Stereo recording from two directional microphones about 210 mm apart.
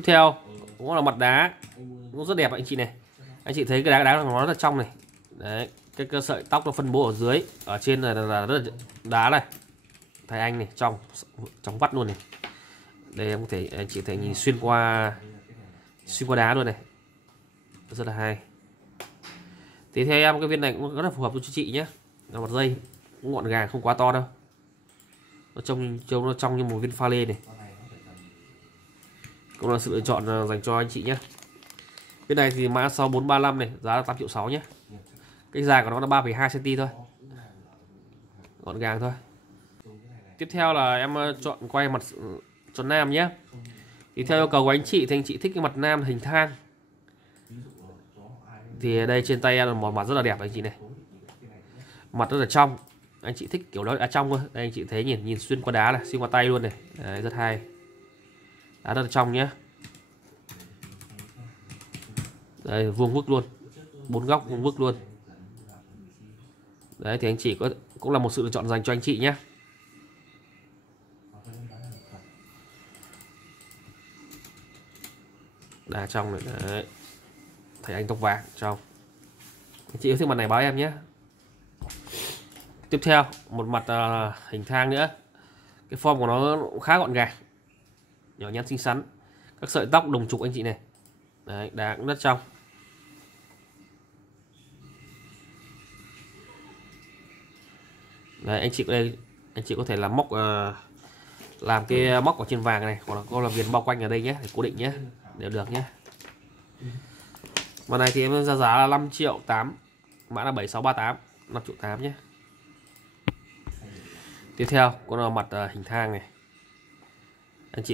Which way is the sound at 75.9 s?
10° right (ahead or behind).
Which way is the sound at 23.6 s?
5° right (ahead or behind).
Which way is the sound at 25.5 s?
10° right (ahead or behind).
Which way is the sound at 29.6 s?
10° right (ahead or behind).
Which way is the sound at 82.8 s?
5° right (ahead or behind).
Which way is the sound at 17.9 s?
5° right (ahead or behind).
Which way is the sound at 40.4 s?
5° right (ahead or behind).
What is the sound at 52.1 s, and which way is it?
Speech, 5° right (ahead or behind).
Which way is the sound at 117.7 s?
10° right (ahead or behind).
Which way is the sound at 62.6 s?
10° right (ahead or behind).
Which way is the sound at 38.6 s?
5° right (ahead or behind).